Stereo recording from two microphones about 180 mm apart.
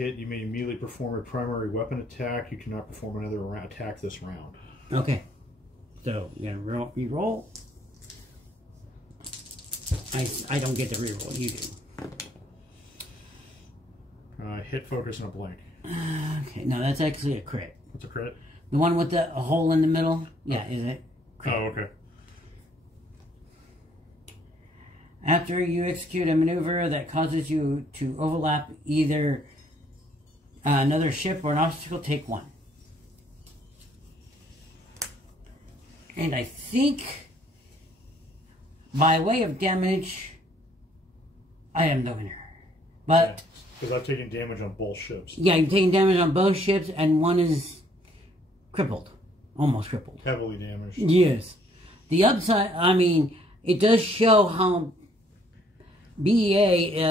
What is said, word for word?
hit, you may immediately perform a primary weapon attack. You cannot perform another attack this round. Okay. So, you're going to re-roll. I, I don't get the re-roll. You do. Uh, hit, focus, and a blank. Okay. No, that's actually a crit. What's a crit? The one with the a hole in the middle? Yeah, is it? Crit. Oh, okay. After you execute a maneuver that causes you to overlap either uh, another ship or an obstacle, take one. And I think, by way of damage, I am the winner. But... Because I've taken damage on both ships. Yeah, you're taking damage on both ships, and one is crippled. Almost crippled. Heavily damaged. Yes. The upside, I mean, it does show how... B E A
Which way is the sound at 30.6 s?
40° right (ahead or behind).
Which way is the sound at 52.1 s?
35° right (ahead or behind).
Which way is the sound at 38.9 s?
45° right (ahead or behind).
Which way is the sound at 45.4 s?
35° right (ahead or behind).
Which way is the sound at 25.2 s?
40° right (ahead or behind).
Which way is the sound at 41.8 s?
45° right (ahead or behind).